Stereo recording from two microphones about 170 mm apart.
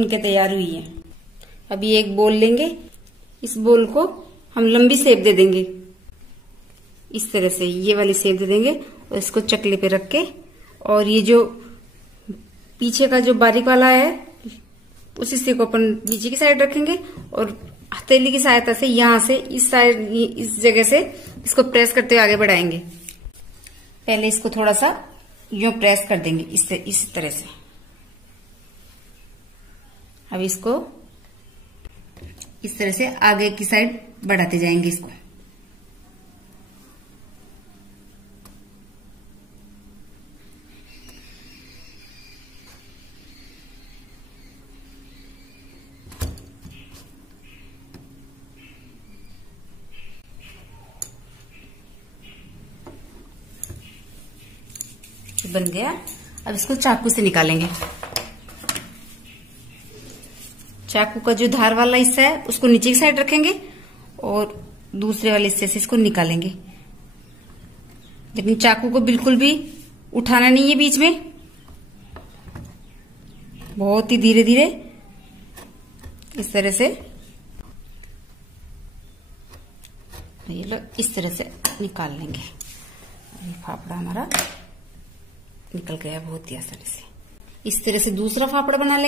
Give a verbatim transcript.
के तैयार हुई है। अभी एक बोल लेंगे, इस बोल को हम लंबी शेप दे देंगे, इस तरह से ये वाली शेप दे देंगे और इसको चकले पे रख के, और ये जो पीछे का जो बारीक वाला है उस हिस्से को अपन नीचे की साइड रखेंगे और हथेली की सहायता से यहाँ से इस साइड इस जगह से इसको प्रेस करते हुए आगे बढ़ाएंगे। पहले इसको थोड़ा सा यूं प्रेस कर देंगे इससे, इस तरह से। अब इसको इस तरह से आगे की साइड बढ़ाते जाएंगे इसको। बन गया। अब इसको चाकू से निकालेंगे। चाकू का जो धार वाला हिस्सा है उसको नीचे की साइड रखेंगे और दूसरे वाले हिस्से से इसको निकालेंगे। लेकिन चाकू को बिल्कुल भी उठाना नहीं है बीच में, बहुत ही धीरे धीरे इस तरह से, ये लो इस तरह से निकाल लेंगे। ये फाफड़ा हमारा निकल गया बहुत ही आसानी से। इस तरह से दूसरा फाफड़ा बना लेंगे।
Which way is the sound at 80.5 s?
35° right (ahead or behind).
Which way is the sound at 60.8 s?
35° right (ahead or behind).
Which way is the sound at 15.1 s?
10° right (ahead or behind).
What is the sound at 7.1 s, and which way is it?
A woman's voice, 30° right (ahead or behind).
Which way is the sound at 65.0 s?
35° right (ahead or behind).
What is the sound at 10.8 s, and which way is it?
A woman's voice, 30° right (ahead or behind).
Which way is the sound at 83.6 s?
15° right (ahead or behind).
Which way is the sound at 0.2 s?
20° right (ahead or behind).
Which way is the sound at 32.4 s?
60° right (ahead or behind).